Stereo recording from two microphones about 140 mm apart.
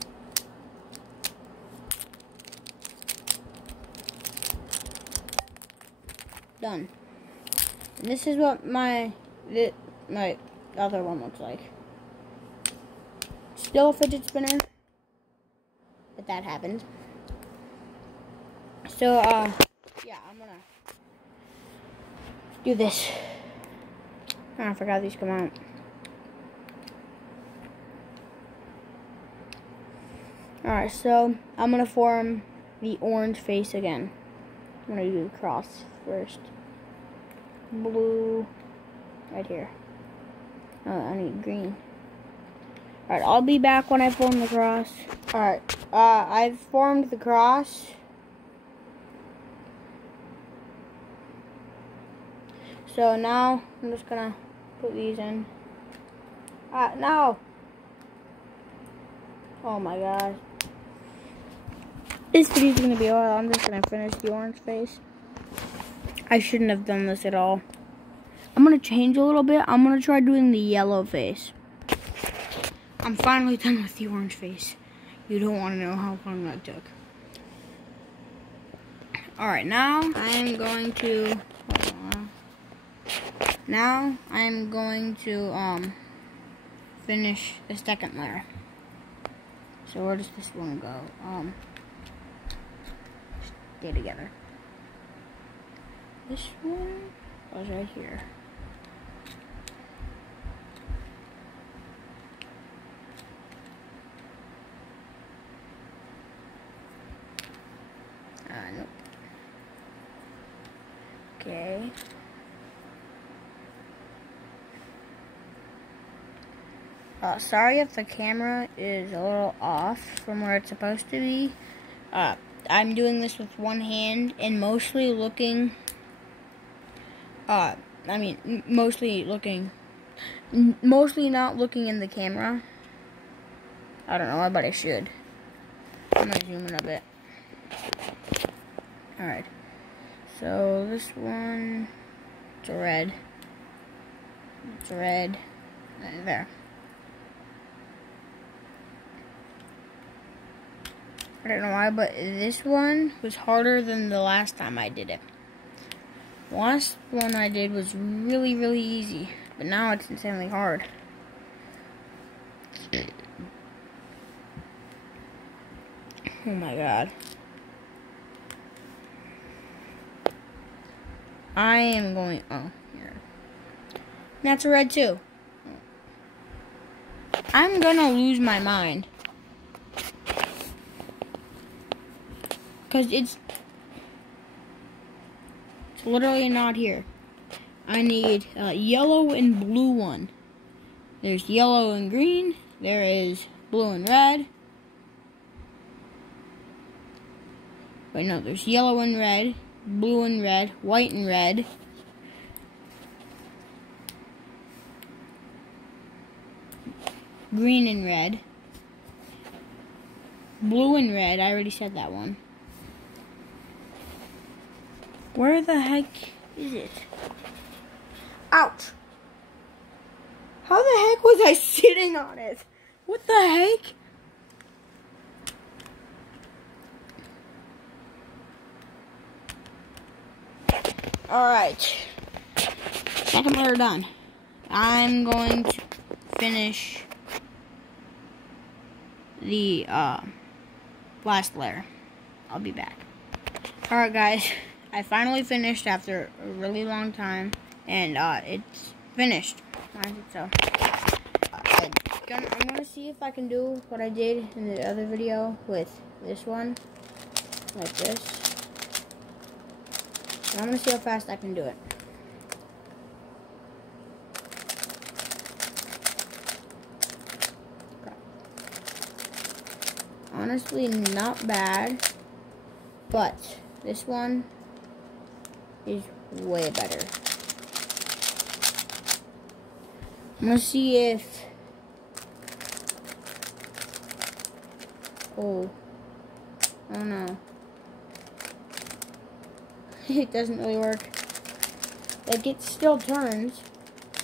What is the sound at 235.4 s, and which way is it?
Speech, 5° left (ahead or behind).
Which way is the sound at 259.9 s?
10° left (ahead or behind).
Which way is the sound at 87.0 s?
35° left (ahead or behind).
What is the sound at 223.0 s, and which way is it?
Speech, 35° left (ahead or behind).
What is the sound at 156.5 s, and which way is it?
Speech, 40° left (ahead or behind).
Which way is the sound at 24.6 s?
Centre (ahead or behind).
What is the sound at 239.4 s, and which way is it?
Speech, 5° right (ahead or behind).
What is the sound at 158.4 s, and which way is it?
A woman's voice, 35° left (ahead or behind).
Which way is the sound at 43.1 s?
10° right (ahead or behind).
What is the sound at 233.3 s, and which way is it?
Speech, 45° left (ahead or behind).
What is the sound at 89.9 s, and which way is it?
Speech, 35° left (ahead or behind).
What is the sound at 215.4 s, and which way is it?
Speech, 45° left (ahead or behind).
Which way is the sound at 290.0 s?
Centre (ahead or behind).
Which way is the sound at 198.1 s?
40° left (ahead or behind).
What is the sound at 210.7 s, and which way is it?
Speech, 45° left (ahead or behind).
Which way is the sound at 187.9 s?
80° left.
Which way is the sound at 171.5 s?
40° left (ahead or behind).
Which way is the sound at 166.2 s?
60° left (ahead or behind).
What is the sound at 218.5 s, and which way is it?
Babbling, 25° left (ahead or behind).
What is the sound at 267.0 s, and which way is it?
Crushing, 5° left (ahead or behind).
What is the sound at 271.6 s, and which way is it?
Speech, 5° left (ahead or behind).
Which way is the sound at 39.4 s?
5° left (ahead or behind).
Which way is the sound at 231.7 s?
15° left (ahead or behind).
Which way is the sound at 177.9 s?
5° left (ahead or behind).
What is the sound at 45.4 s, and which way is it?
Speech, 5° right (ahead or behind).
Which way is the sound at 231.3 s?
25° left (ahead or behind).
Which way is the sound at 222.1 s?
15° left (ahead or behind).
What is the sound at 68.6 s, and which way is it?
Speech, 5° right (ahead or behind).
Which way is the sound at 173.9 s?
55° left (ahead or behind).